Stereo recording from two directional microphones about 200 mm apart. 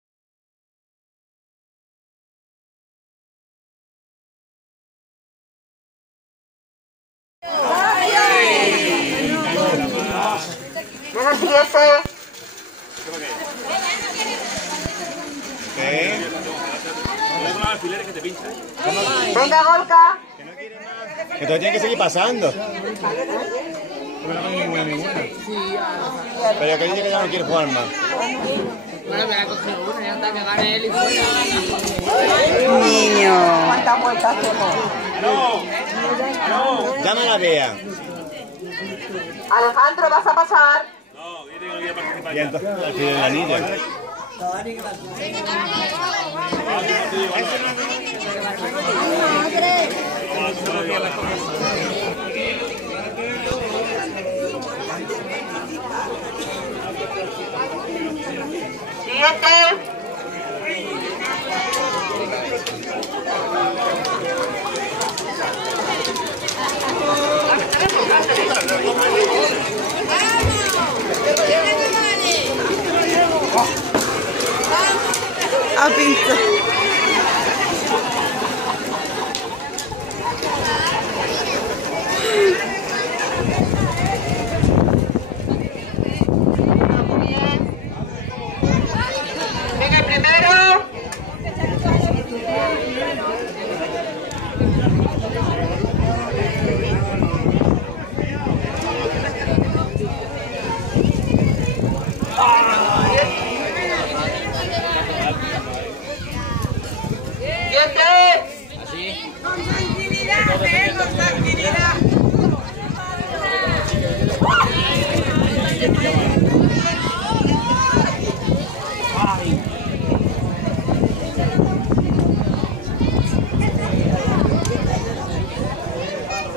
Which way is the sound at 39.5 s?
20° left (ahead or behind).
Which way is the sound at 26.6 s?
40° right (ahead or behind).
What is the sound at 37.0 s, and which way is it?
Speech, 40° right (ahead or behind).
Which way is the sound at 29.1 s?
50° right (ahead or behind).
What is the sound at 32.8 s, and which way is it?
Speech, 5° right (ahead or behind).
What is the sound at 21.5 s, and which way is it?
Speech, 40° right (ahead or behind).